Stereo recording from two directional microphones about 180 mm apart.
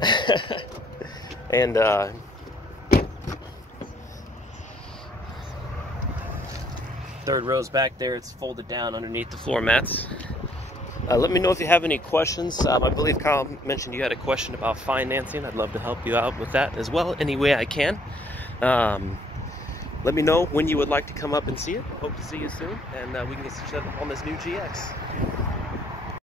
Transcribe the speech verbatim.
and uh, third row's back there. It's folded down underneath the floor mats. Uh, let me know if you have any questions. Um, I believe Kyle mentioned you had a question about financing. I'd love to help you out with that as well, any way I can. Um, let me know when you would like to come up and see it. Hope to see you soon, and uh, we can get each other on this new G X.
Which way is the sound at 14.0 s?
Centre (ahead or behind).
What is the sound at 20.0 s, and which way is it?
Speech, 15° left (ahead or behind).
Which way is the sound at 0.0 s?
25° left (ahead or behind).